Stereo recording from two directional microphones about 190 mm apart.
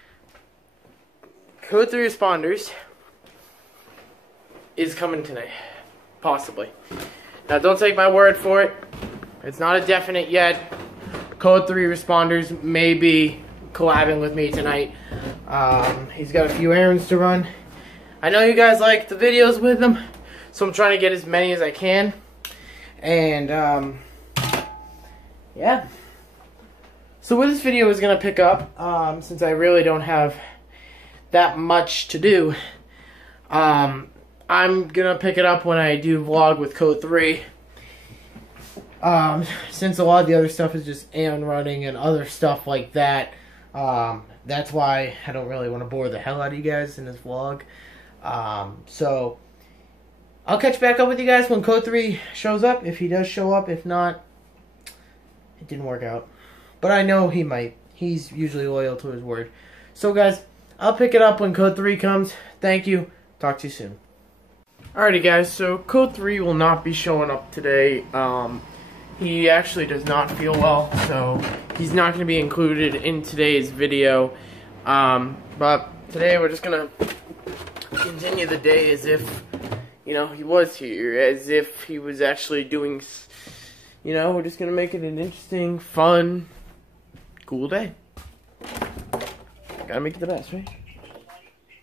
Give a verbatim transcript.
Code three Responders is coming tonight. Possibly. Now, don't take my word for it. It's not a definite yet. Code three Responders may be collabing with me tonight. Um, he's got a few errands to run. I know you guys like the videos with him, so I'm trying to get as many as I can. And, um, yeah. So what this video is going to pick up, um, since I really don't have that much to do, um, I'm going to pick it up when I do vlog with Code three. Um, since a lot of the other stuff is just Aeon running and other stuff like that, um, that's why I don't really want to bore the hell out of you guys in this vlog. Um, so, I'll catch back up with you guys when Code three shows up, if he does show up. If not, it didn't work out. But I know he might. He's usually loyal to his word. So guys, I'll pick it up when Code three comes. Thank you. Talk to you soon. Alrighty guys, so Code three will not be showing up today. Um, he actually does not feel well, so he's not going to be included in today's video. Um, but today we're just going to continue the day as if, you know, he was here, as if he was actually doing, you know, we're just going to make it an interesting, fun, cool day. Gotta make it the best, right?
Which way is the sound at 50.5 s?
Centre (ahead or behind).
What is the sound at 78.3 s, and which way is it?
Speech, 10° left (ahead or behind).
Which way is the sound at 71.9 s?
5° left (ahead or behind).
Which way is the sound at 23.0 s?
Centre (ahead or behind).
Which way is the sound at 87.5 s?
5° left (ahead or behind).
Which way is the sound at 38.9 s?
10° left (ahead or behind).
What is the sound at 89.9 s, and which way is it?
Speech, 10° left (ahead or behind).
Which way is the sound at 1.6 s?
10° left (ahead or behind).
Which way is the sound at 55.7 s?
5° left (ahead or behind).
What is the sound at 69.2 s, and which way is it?
A man's voice, 5° left (ahead or behind).